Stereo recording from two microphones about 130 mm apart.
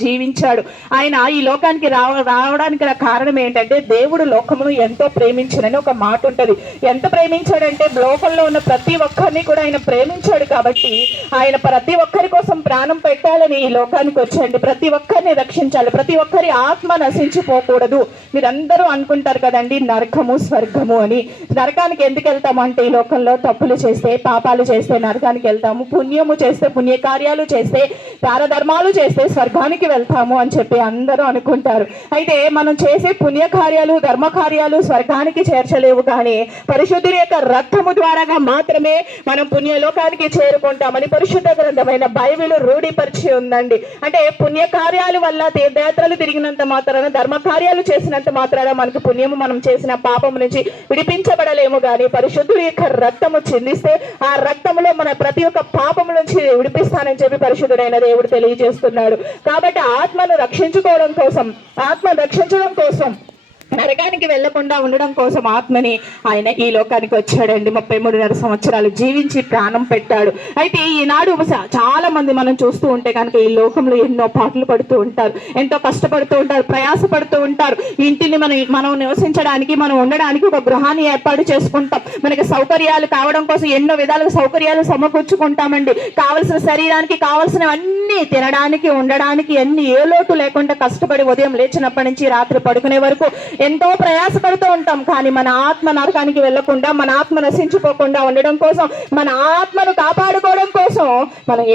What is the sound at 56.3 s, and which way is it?
A man's voice, centre (ahead or behind).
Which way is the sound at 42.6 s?
30° left (ahead or behind).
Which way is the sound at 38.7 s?
90° right.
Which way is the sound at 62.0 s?
20° right (ahead or behind).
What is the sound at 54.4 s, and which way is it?
Speech, 20° right (ahead or behind).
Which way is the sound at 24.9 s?
20° right (ahead or behind).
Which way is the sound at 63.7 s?
90° right.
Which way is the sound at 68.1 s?
5° right (ahead or behind).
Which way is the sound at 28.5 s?
35° right (ahead or behind).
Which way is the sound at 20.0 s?
20° right (ahead or behind).